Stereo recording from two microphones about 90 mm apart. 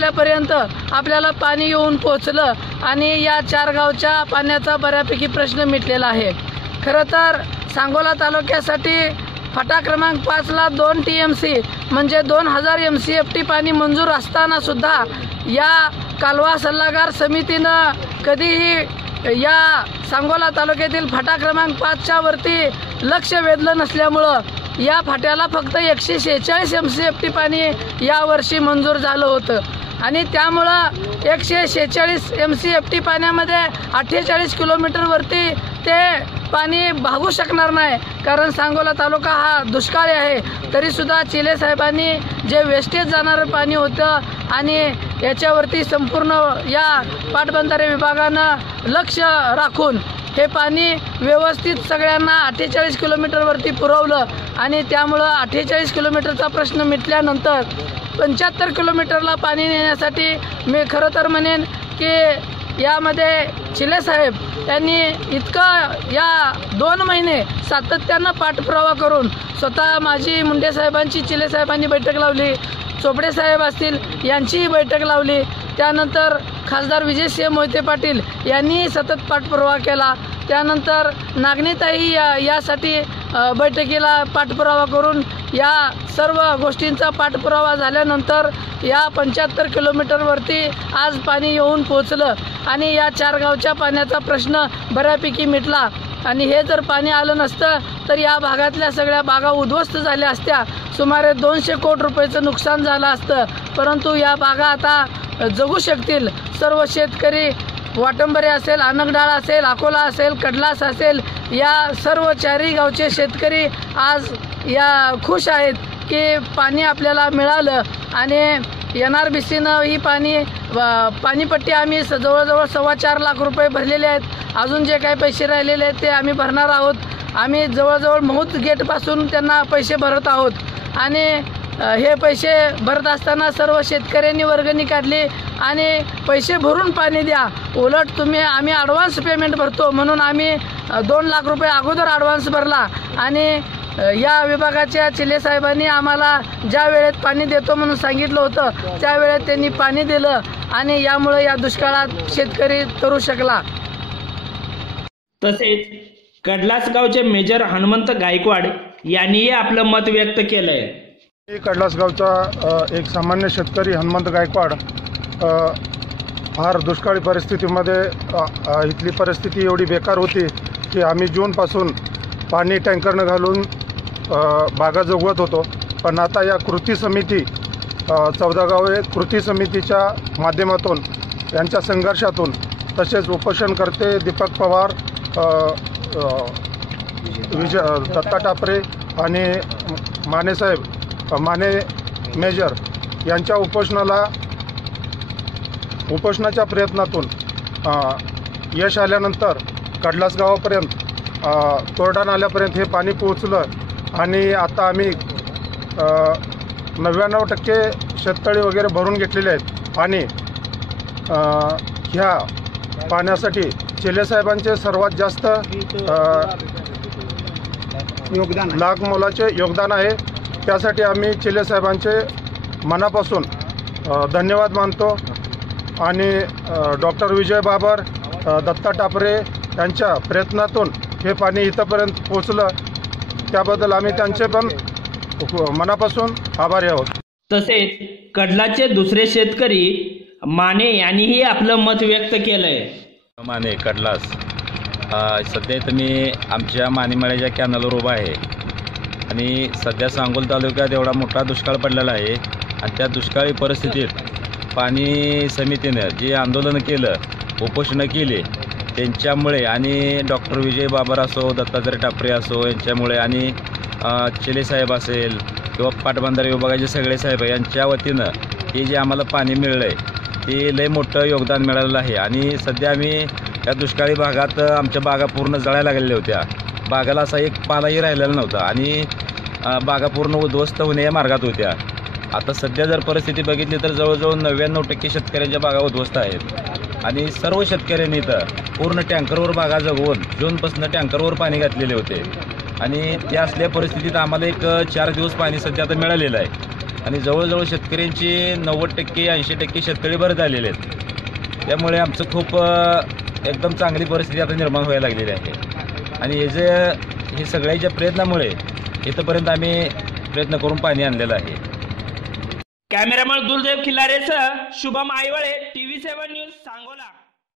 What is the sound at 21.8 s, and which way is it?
Speech, 50° left (ahead or behind).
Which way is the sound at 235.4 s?
35° right (ahead or behind).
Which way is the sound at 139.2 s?
40° left (ahead or behind).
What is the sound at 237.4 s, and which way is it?
A woman's voice, 35° left (ahead or behind).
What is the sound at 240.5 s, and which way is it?
A man's voice, 20° left (ahead or behind).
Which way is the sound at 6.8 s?
5° left (ahead or behind).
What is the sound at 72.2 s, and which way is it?
Speech, 70° left (ahead or behind).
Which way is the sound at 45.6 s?
25° left (ahead or behind).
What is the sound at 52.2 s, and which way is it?
Speech, 60° left (ahead or behind).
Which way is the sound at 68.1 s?
50° left (ahead or behind).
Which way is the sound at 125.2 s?
55° left (ahead or behind).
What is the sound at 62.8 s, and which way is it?
Speech, 40° left (ahead or behind).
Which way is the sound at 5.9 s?
45° left (ahead or behind).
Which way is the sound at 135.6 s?
55° left (ahead or behind).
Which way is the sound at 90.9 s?
65° left (ahead or behind).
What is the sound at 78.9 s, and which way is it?
Speech, 40° left (ahead or behind).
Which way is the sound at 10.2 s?
40° left (ahead or behind).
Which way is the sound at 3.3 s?
15° left (ahead or behind).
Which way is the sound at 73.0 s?
55° left (ahead or behind).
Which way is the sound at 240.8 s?
30° left (ahead or behind).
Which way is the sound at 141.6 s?
35° left (ahead or behind).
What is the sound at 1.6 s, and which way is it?
Speech, 80° left.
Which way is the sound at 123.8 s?
45° left (ahead or behind).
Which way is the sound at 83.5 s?
45° left (ahead or behind).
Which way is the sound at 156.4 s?
50° left (ahead or behind).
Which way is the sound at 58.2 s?
30° left (ahead or behind).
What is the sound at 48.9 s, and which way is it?
Speech, 60° left (ahead or behind).